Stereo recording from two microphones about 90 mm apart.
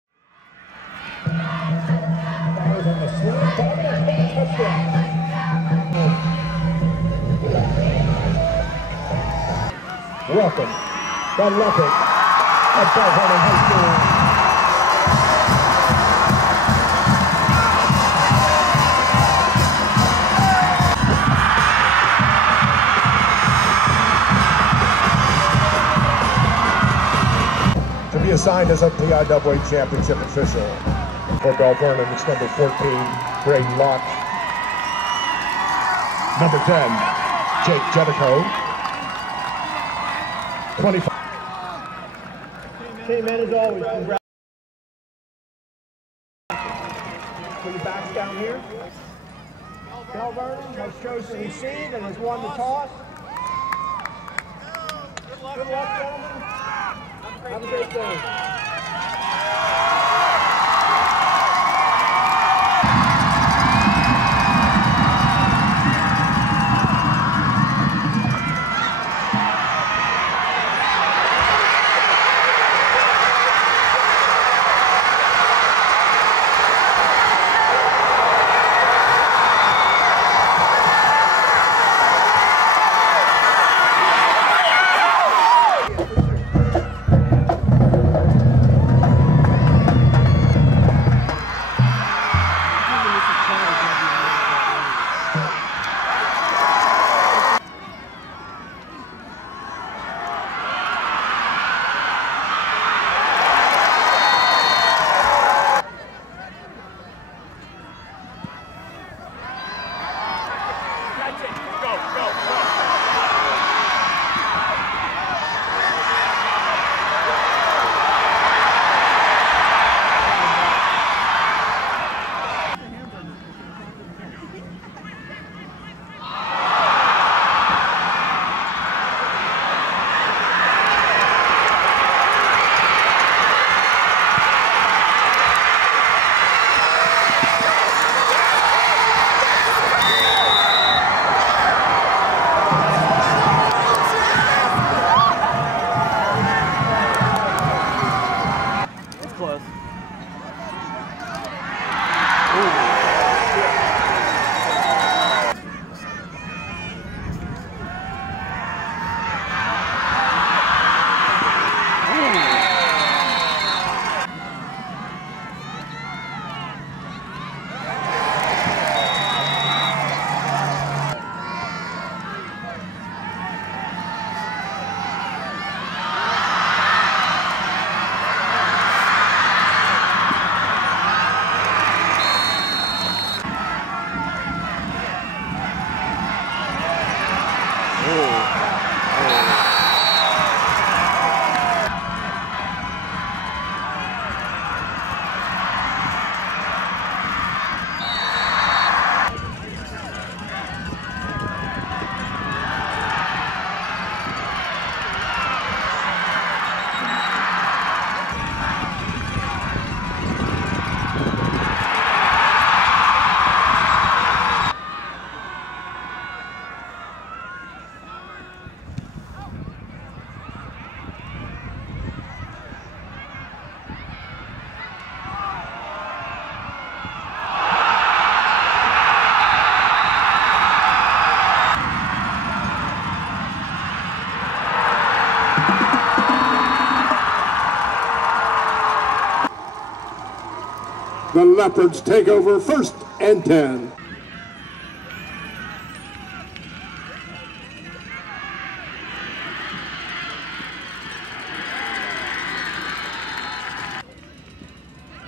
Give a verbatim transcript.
Bowers on the swing, Dominant for the touchdown. Welcome, the Leopard at Bell Harbor High School. To be assigned as a P I A A championship official for Bell Vernon, it's number fourteen, Braden Locke. Number ten, Jake Jedico. twenty-five. Team, man, as always, congrats. Put your backs down here. Bell Vernon has chosen to receive and has won the toss. Good luck, Good luck gentlemen. Have a great day. The Leopards take over first and ten.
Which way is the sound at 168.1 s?
40° right (ahead or behind).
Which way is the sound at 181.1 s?
35° right (ahead or behind).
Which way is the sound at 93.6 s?
35° left (ahead or behind).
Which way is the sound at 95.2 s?
35° left (ahead or behind).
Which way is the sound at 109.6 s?
40° left (ahead or behind).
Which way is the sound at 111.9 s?
35° left (ahead or behind).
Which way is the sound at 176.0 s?
5° left (ahead or behind).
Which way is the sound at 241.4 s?
Centre (ahead or behind).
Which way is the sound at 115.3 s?
40° left (ahead or behind).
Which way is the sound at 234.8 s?
25° left (ahead or behind).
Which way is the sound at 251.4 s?
15° left (ahead or behind).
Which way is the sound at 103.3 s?
35° left (ahead or behind).